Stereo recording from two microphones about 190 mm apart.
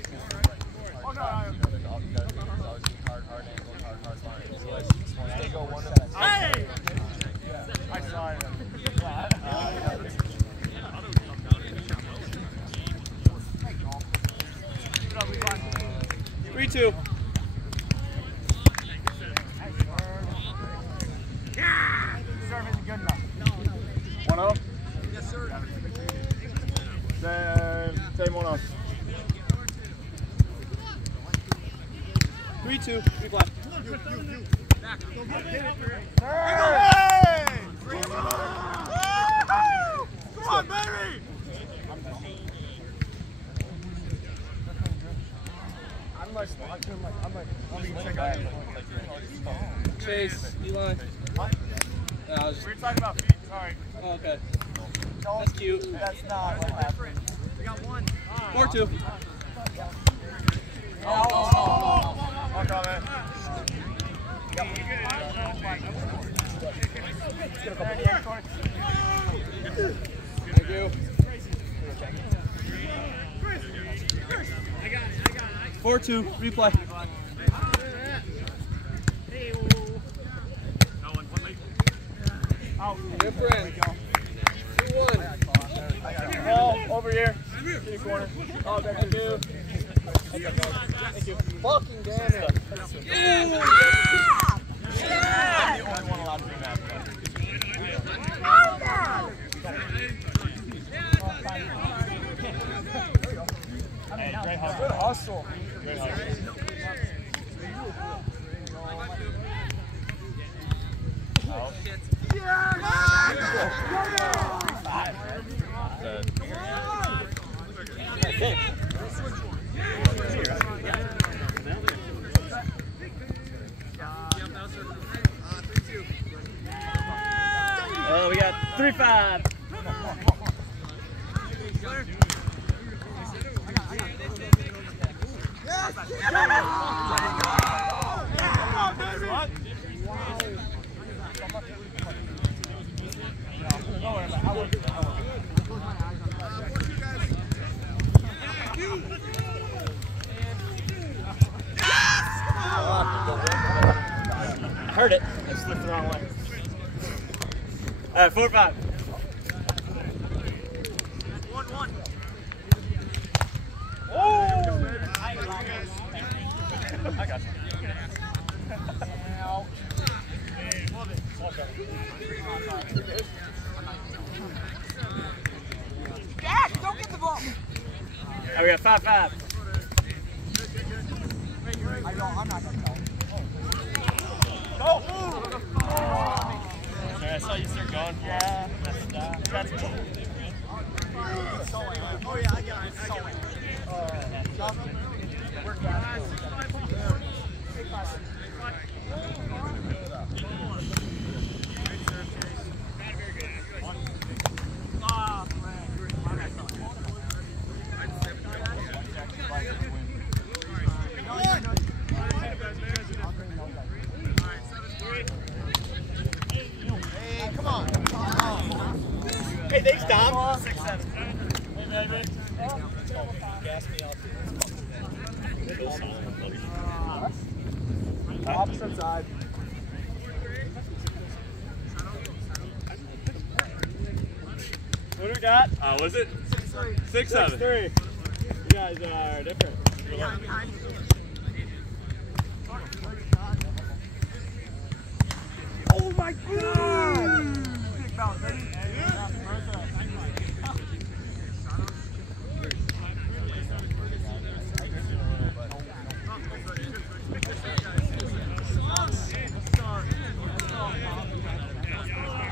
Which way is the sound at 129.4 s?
10° right (ahead or behind).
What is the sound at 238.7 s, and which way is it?
Speech, 45° left (ahead or behind).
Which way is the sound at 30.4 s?
60° left (ahead or behind).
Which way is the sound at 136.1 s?
5° right (ahead or behind).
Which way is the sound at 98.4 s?
10° left (ahead or behind).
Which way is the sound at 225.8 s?
50° left (ahead or behind).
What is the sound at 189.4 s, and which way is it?
Speech, 70° left (ahead or behind).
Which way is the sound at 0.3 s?
50° left (ahead or behind).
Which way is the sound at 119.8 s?
65° left (ahead or behind).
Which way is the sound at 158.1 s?
50° right (ahead or behind).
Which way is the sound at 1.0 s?
5° right (ahead or behind).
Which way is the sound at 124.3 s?
25° left (ahead or behind).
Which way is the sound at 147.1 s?
65° left (ahead or behind).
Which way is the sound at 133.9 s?
55° left (ahead or behind).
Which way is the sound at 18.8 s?
10° left (ahead or behind).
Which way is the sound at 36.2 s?
10° right (ahead or behind).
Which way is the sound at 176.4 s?
5° left (ahead or behind).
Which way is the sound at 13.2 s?
55° left (ahead or behind).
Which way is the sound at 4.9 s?
10° right (ahead or behind).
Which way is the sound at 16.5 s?
50° left (ahead or behind).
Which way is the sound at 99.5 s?
65° left (ahead or behind).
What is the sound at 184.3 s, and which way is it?
Basketball bounce, 15° left (ahead or behind).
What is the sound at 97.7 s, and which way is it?
Run, 60° left (ahead or behind).